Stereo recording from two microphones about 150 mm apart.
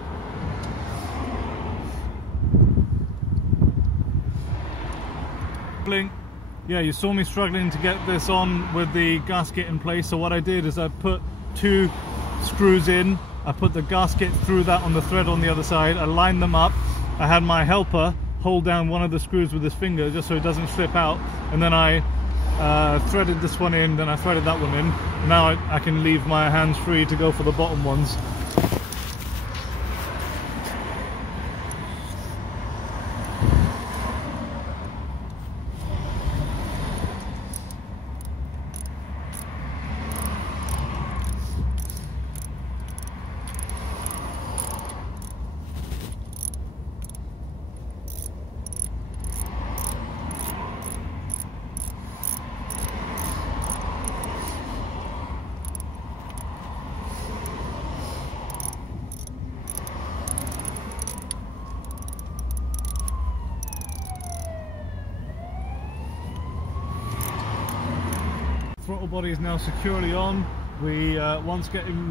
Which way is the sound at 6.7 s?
20° left (ahead or behind).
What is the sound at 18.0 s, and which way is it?
Speech, 10° left (ahead or behind).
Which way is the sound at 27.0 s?
25° left (ahead or behind).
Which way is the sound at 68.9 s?
25° left (ahead or behind).